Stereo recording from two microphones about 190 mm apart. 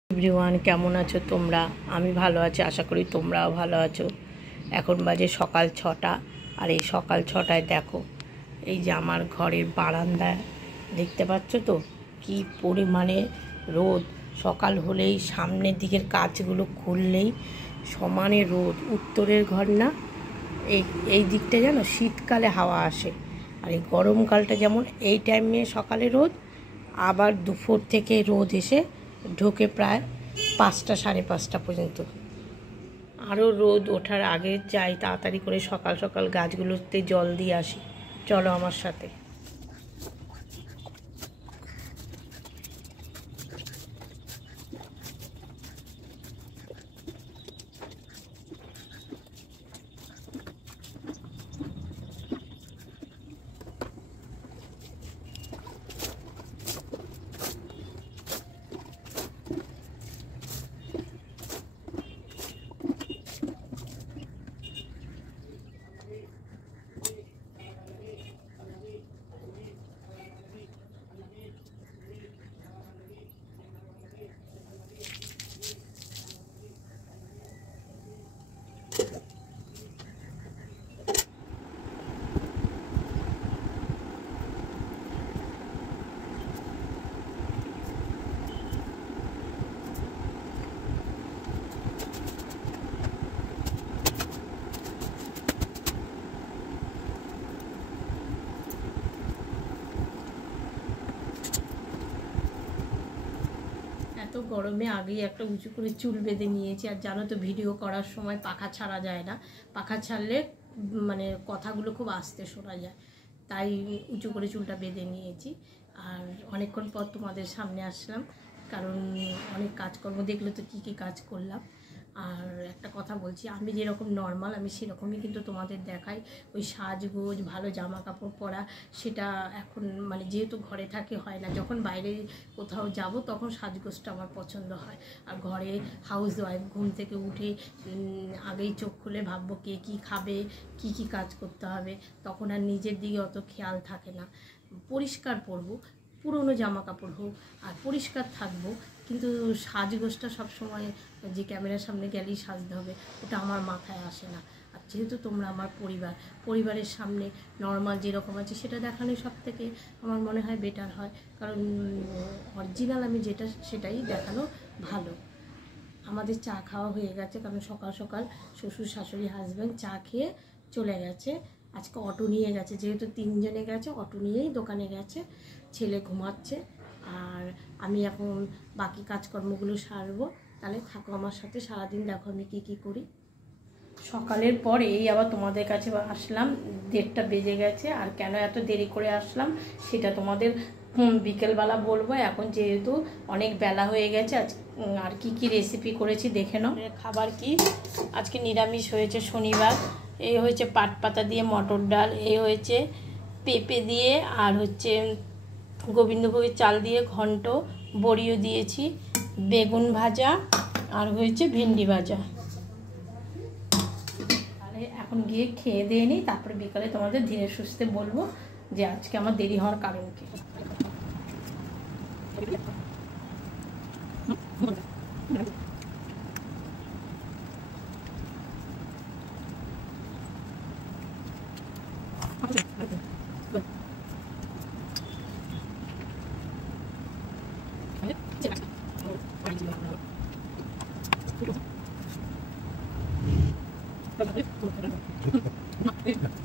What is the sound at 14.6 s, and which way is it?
Speech, 20° left (ahead or behind).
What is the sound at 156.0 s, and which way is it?
A woman's voice, centre (ahead or behind).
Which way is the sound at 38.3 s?
Centre (ahead or behind).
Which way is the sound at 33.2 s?
5° left (ahead or behind).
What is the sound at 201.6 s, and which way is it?
A woman's voice, centre (ahead or behind).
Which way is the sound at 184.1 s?
10° right (ahead or behind).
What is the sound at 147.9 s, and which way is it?
A woman's voice, centre (ahead or behind).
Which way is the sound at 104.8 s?
Centre (ahead or behind).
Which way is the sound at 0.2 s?
Centre (ahead or behind).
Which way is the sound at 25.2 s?
5° left (ahead or behind).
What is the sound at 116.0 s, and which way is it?
A woman's voice, centre (ahead or behind).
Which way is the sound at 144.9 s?
Centre (ahead or behind).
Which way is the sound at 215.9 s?
10° right (ahead or behind).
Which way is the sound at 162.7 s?
Centre (ahead or behind).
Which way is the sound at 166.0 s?
Centre (ahead or behind).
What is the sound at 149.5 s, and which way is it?
A woman's voice, centre (ahead or behind).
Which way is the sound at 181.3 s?
Centre (ahead or behind).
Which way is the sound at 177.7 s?
Centre (ahead or behind).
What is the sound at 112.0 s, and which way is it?
A woman's voice, centre (ahead or behind).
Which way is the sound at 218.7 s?
5° right (ahead or behind).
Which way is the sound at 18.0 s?
5° left (ahead or behind).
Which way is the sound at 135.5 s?
Centre (ahead or behind).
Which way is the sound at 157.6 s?
Centre (ahead or behind).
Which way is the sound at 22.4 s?
5° left (ahead or behind).